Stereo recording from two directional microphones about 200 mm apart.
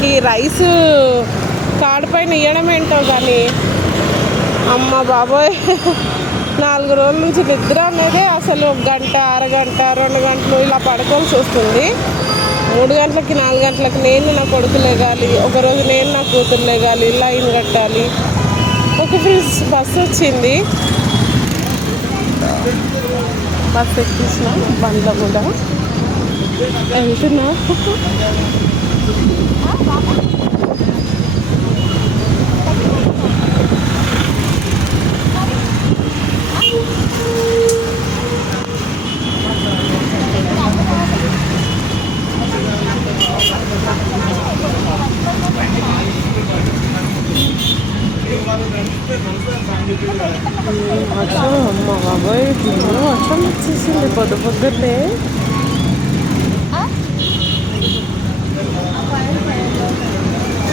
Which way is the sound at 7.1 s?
25° right (ahead or behind).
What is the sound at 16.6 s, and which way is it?
Speech, 30° right (ahead or behind).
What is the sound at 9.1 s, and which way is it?
Speech, 25° right (ahead or behind).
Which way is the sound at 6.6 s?
35° right (ahead or behind).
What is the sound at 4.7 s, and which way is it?
Speech, 25° right (ahead or behind).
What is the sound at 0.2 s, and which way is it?
Speech, 15° right (ahead or behind).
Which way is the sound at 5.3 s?
10° right (ahead or behind).